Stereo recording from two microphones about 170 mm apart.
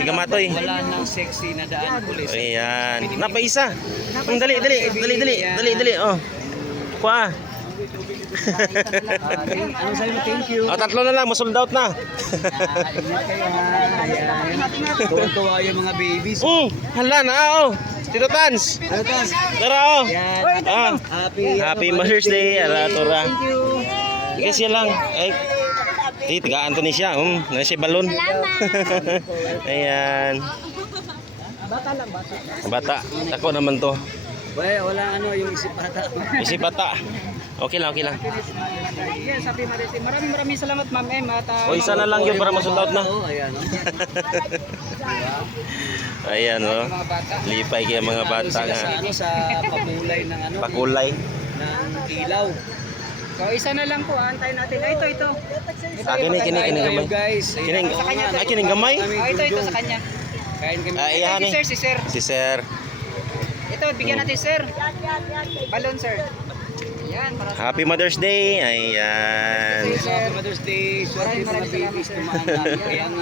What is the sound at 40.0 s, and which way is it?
Speech, 90° right.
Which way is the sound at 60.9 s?
20° right (ahead or behind).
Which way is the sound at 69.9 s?
85° right.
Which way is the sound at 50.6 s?
15° right (ahead or behind).